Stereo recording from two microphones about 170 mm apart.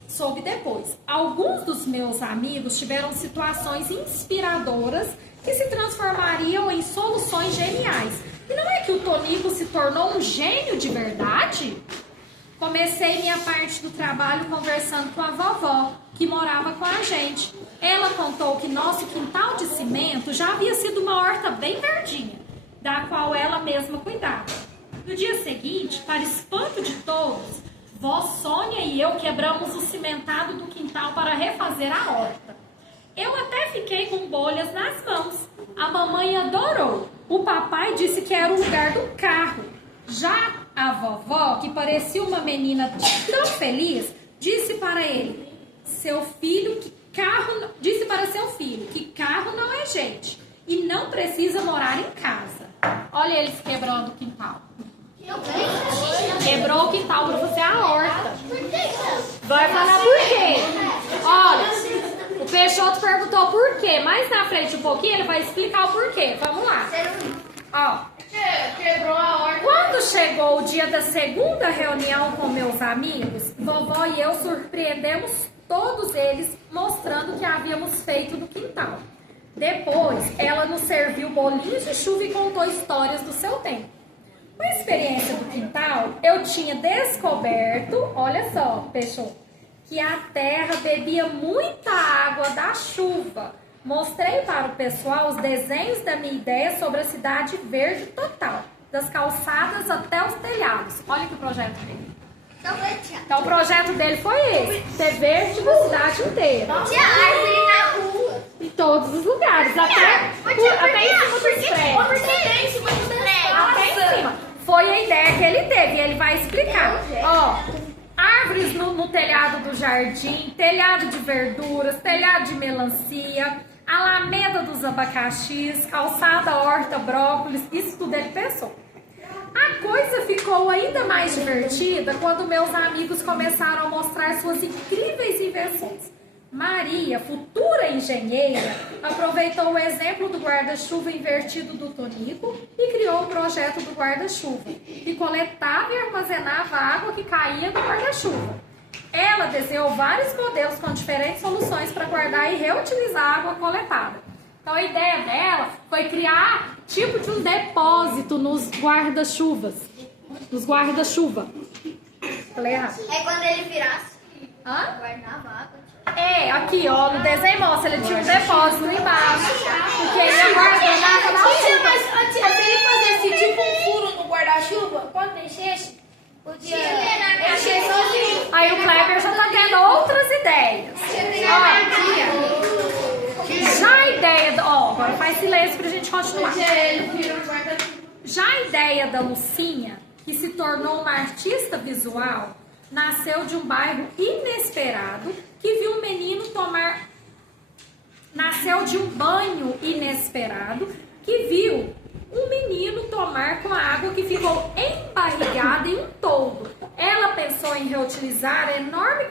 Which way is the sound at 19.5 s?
15° left (ahead or behind).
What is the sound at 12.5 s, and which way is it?
A woman's voice, 15° left (ahead or behind).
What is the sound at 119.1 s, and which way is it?
A woman's voice, 15° left (ahead or behind).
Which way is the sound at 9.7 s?
20° left (ahead or behind).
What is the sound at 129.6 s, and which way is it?
A woman's voice, 15° left (ahead or behind).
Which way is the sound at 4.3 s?
15° left (ahead or behind).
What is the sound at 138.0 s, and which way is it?
A woman's voice, 15° left (ahead or behind).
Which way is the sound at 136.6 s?
15° left (ahead or behind).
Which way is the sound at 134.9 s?
20° left (ahead or behind).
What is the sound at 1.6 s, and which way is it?
A woman's voice, 15° left (ahead or behind).